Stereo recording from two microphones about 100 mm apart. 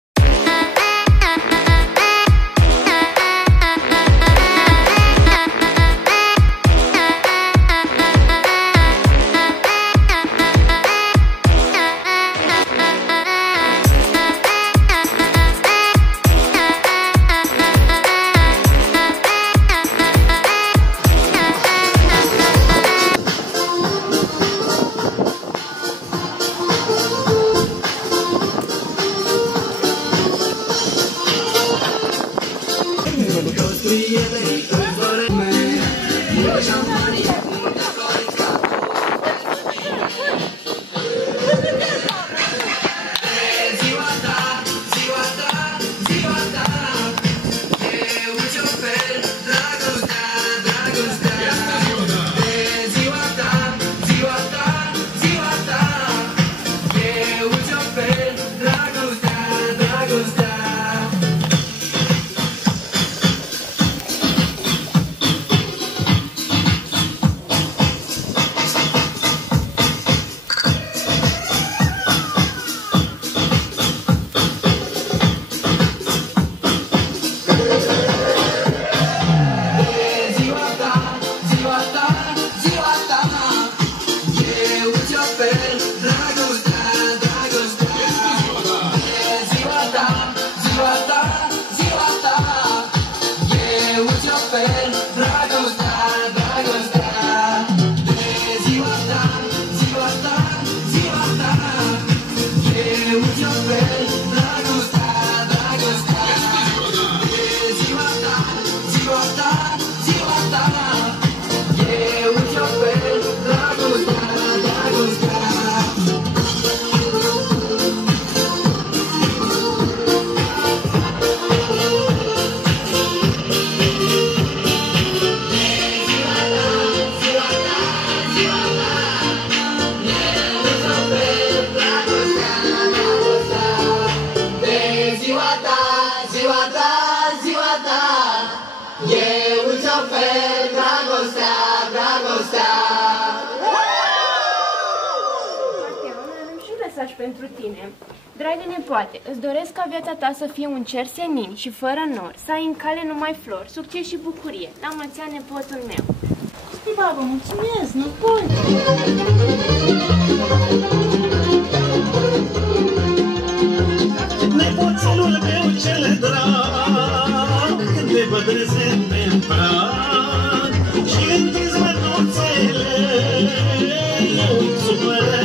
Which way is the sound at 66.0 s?
60° left (ahead or behind).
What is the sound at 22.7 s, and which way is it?
Music, centre (ahead or behind).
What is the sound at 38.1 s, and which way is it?
Music, 30° left (ahead or behind).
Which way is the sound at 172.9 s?
5° right (ahead or behind).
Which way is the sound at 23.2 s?
30° right (ahead or behind).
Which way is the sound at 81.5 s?
40° right (ahead or behind).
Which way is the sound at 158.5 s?
30° right (ahead or behind).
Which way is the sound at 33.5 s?
30° left (ahead or behind).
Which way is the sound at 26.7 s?
30° right (ahead or behind).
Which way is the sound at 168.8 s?
30° right (ahead or behind).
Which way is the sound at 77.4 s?
30° right (ahead or behind).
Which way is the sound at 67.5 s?
35° left (ahead or behind).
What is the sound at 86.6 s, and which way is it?
Music, 35° right (ahead or behind).